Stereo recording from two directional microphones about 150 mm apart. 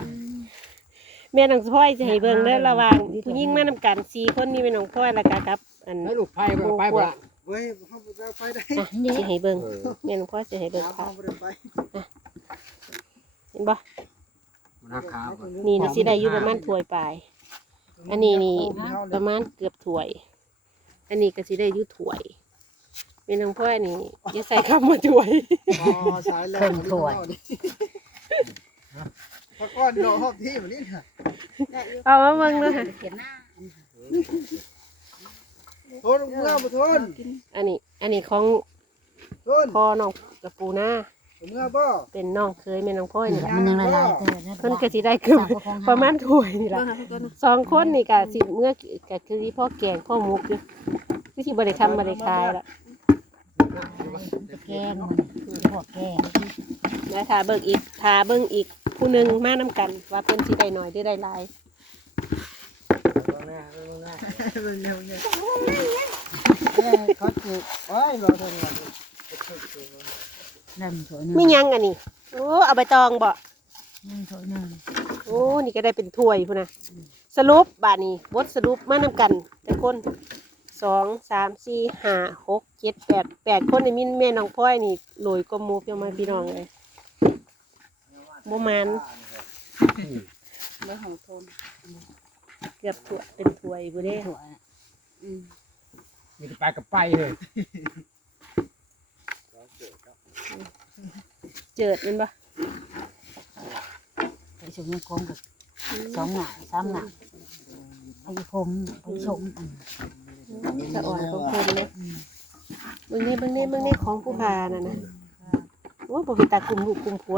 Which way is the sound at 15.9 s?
40° right (ahead or behind).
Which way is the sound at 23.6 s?
45° right (ahead or behind).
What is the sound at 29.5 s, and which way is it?
Speech, 60° left (ahead or behind).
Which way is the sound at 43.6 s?
35° right (ahead or behind).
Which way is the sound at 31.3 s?
30° right (ahead or behind).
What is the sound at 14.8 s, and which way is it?
Speech, 10° right (ahead or behind).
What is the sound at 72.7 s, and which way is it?
Speech, 5° right (ahead or behind).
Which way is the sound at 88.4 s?
55° right (ahead or behind).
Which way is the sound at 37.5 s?
30° right (ahead or behind).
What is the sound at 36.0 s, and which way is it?
Speech, 65° left (ahead or behind).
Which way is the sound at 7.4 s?
90° left.